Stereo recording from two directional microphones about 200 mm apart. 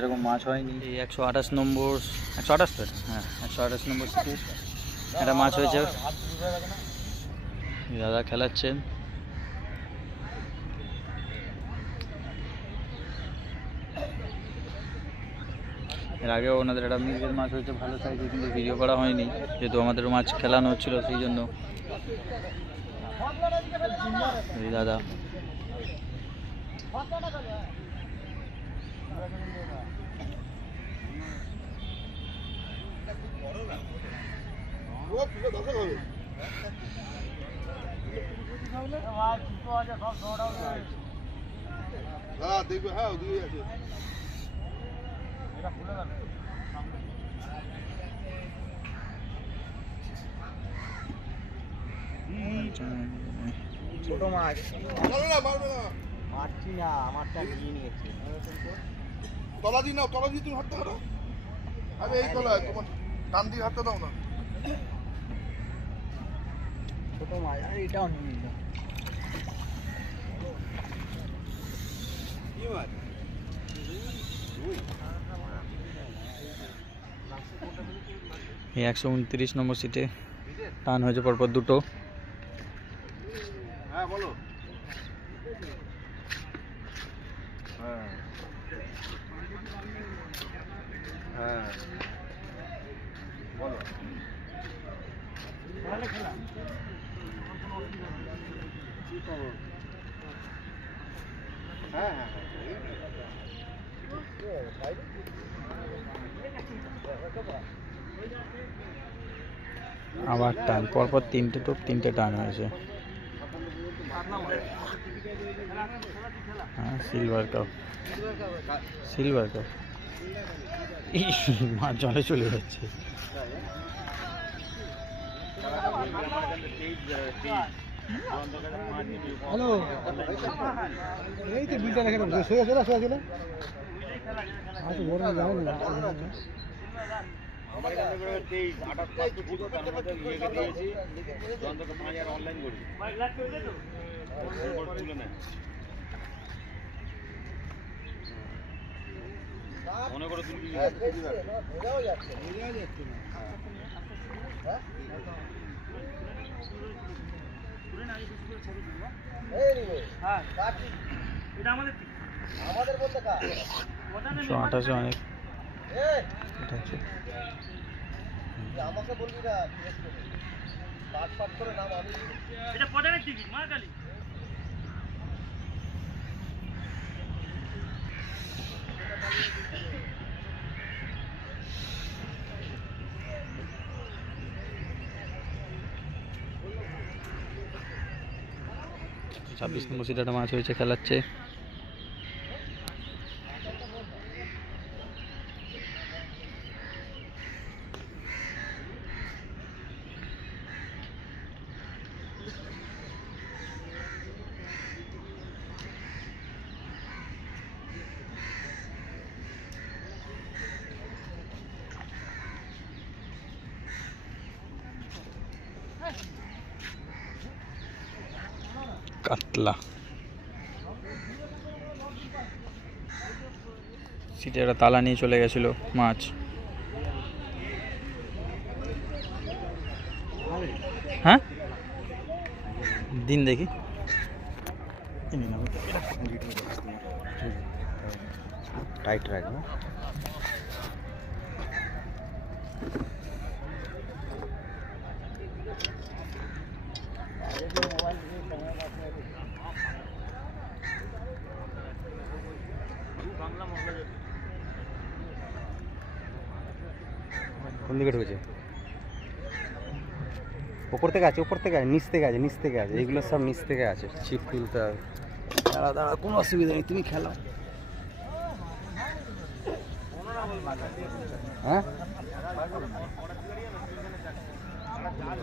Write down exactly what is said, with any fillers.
এরকম মাছ হয়নি। এই একশো আঠাশ নম্বর একশো আঠাশ তো হ্যাঁ একশো আঠাশ নম্বর সিটে একটা মাছ হয়েছে। দাদা খেলাচ্ছেন। এর আগেও ওনাদের একটা মির্গেল মাছ হয়েছে ভালো সাইজে, কিন্তু ভিডিও করা হয়নি যেহেতু আমাদের মাছ খেলানো হচ্ছিল সেই জন্য। এই দাদা দেখবে হ্যাঁ ওদিকে আছে। ছোট মাছ মারছি না, আমারটা নিয়ে নিয়েছে। তলা দিয়ে নাও, তলা দিয়ে তুমি হাঁটতে পারো। আমি এই তলা তোমার টান দিয়ে হাঁটতে দাও না। ছোট মাছ আর এটাও নিয়ে নিল। কি মাছ? এই একশো উনত্রিশ নম্বর সিটে টান হয়েছে পরপর দুটো। হ্যাঁ বলো। হ্যাঁ হ্যাঁ বলো। হ্যাঁ হ্যাঁ আবার টান পরপর তিনটে টোপ তিনটে টান হয়েছে। হ্যাঁ সিলভার কাপ সিলভার কাপ মাছ জলে চলে যাচ্ছে। হ্যালো এই তো বিলটা রেখে দেবো। সোজা সোজা সোজা চলে আর তো বড় যাবে না। আমার কাছে করে তেইশ আঠাশ পাঁচশো ছিল, তার মধ্যে ইয়েকে দিয়েছি চন্দ্রকে পাঁচ হাজার অনলাইন করি তুলে নেয়। মনে করে তুলবি আঠাশে অনেক আমাকে বলবি না পাট পাট করে নাম আমি এটা পড়ানোর টিকিট মা কালী। ছাব্বিশ নম্বর সিটে একটা মাছ হয়েছে খেলাচ্ছে। কাতলা সিটে একটা তালা নিয়ে চলে গেছিল মাছ। হ্যাঁ দিন দেখি টাইট রাখবো। কোন দিকে ঢুকেছে? ওপর থেকে আছে, ওপর থেকে আছে, নিচ থেকে আছে, নিচ থেকে আছে, এগুলো সব নিচ থেকে আছে। ছিপ তুলতে হবে। দাঁড়া দাঁড়া কোনো অসুবিধা নেই, তুমি খেলাও। হ্যাঁ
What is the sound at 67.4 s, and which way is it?
Speech, 45° left (ahead or behind).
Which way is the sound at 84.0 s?
10° right (ahead or behind).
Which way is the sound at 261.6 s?
10° right (ahead or behind).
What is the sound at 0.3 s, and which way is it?
Speech, 5° right (ahead or behind).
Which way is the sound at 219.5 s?
5° left (ahead or behind).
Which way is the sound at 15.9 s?
Centre (ahead or behind).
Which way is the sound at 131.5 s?
30° right (ahead or behind).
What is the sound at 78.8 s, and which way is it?
Speech, centre (ahead or behind).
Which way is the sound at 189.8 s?
Centre (ahead or behind).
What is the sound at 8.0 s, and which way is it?
A man's voice, 5° right (ahead or behind).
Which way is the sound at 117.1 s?
10° left (ahead or behind).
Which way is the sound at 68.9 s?
30° left (ahead or behind).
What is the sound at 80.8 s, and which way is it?
Speech, 15° left (ahead or behind).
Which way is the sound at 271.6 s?
25° right (ahead or behind).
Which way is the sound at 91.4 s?
45° left (ahead or behind).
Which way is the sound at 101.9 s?
35° left (ahead or behind).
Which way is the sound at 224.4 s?
Centre (ahead or behind).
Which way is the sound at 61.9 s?
25° right (ahead or behind).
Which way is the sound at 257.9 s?
5° right (ahead or behind).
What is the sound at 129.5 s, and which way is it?
Speech, 25° right (ahead or behind).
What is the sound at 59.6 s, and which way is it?
Speech, 35° right (ahead or behind).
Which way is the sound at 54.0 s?
55° left (ahead or behind).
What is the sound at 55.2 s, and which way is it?
Speech, 45° right (ahead or behind).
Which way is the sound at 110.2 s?
10° left (ahead or behind).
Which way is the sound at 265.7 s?
15° right (ahead or behind).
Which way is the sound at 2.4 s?
Centre (ahead or behind).